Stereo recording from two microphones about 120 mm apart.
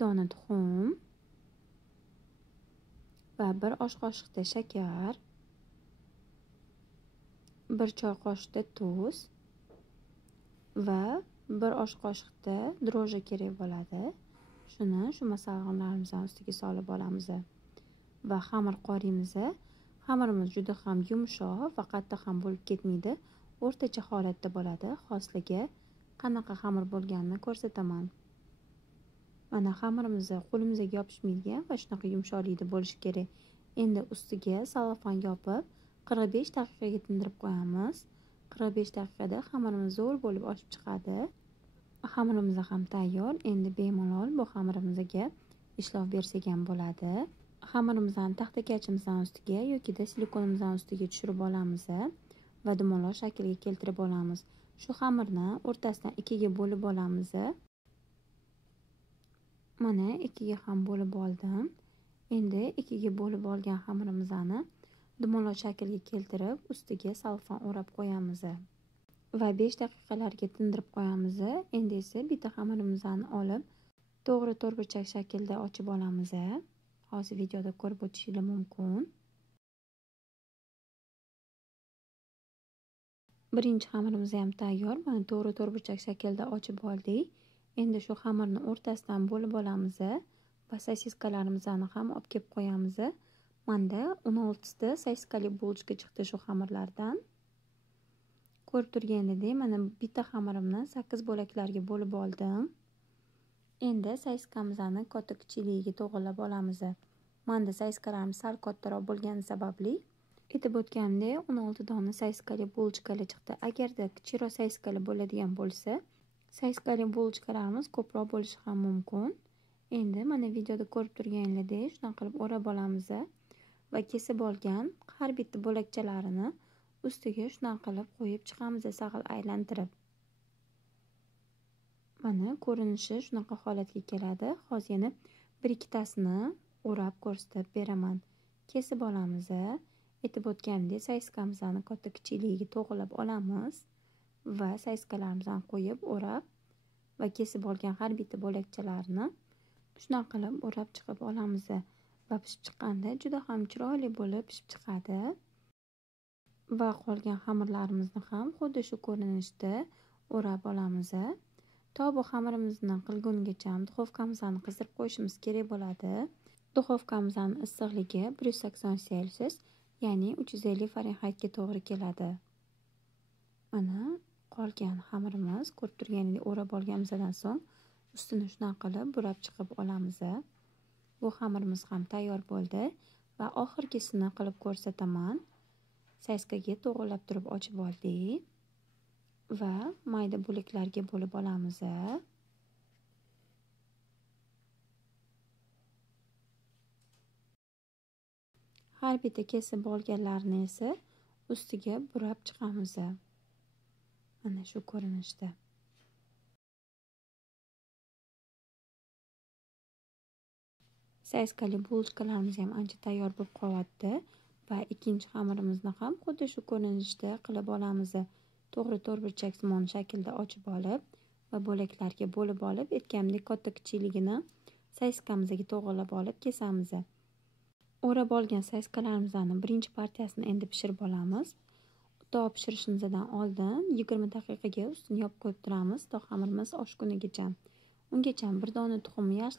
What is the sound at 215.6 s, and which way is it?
Speech, 40° right (ahead or behind).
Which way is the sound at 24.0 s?
35° right (ahead or behind).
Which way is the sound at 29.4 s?
35° right (ahead or behind).